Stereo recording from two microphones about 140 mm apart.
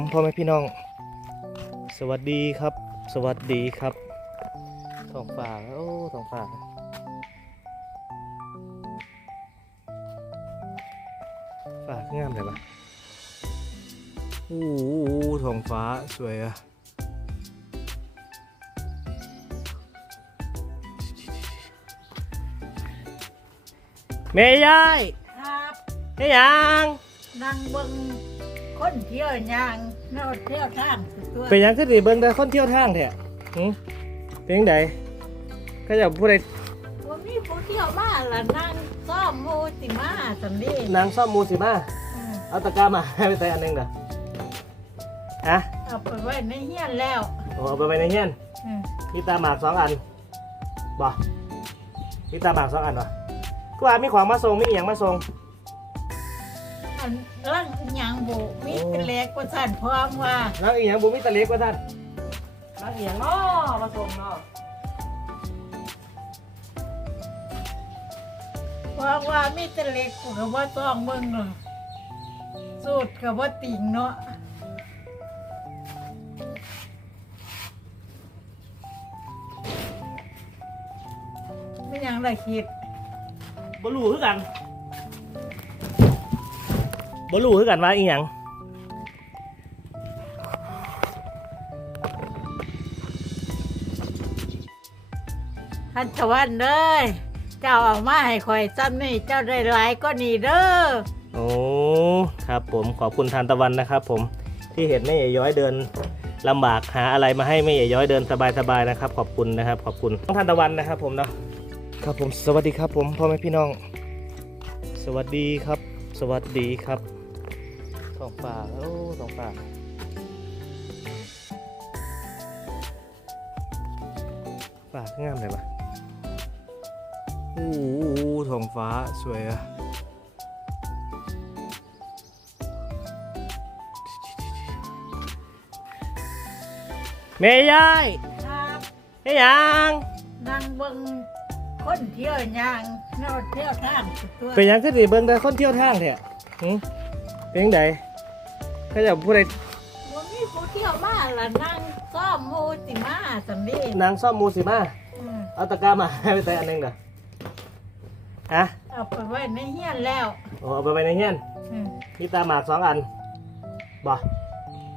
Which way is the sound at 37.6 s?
25° left (ahead or behind).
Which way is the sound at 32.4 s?
70° right (ahead or behind).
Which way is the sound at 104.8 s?
20° left (ahead or behind).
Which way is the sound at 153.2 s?
10° left (ahead or behind).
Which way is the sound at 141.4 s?
Centre (ahead or behind).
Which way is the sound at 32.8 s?
45° right (ahead or behind).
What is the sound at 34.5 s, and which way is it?
Speech, 25° right (ahead or behind).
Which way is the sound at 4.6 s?
10° left (ahead or behind).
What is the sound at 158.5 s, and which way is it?
Speech, 20° right (ahead or behind).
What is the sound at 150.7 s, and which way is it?
Speech, 25° left (ahead or behind).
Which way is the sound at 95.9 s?
Centre (ahead or behind).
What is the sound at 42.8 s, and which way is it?
Speech, 25° right (ahead or behind).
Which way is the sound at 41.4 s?
25° right (ahead or behind).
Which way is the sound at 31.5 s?
20° right (ahead or behind).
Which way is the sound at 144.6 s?
20° right (ahead or behind).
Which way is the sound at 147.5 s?
25° right (ahead or behind).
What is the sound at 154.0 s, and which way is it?
Speech, 25° right (ahead or behind).